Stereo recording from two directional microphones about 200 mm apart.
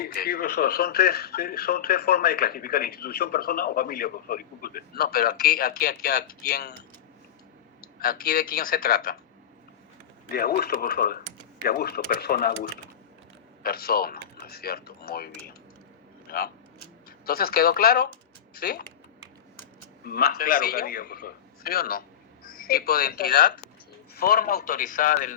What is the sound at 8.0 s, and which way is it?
Speech, 50° left (ahead or behind).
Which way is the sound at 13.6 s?
50° left (ahead or behind).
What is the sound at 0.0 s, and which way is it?
Speech, 50° left (ahead or behind).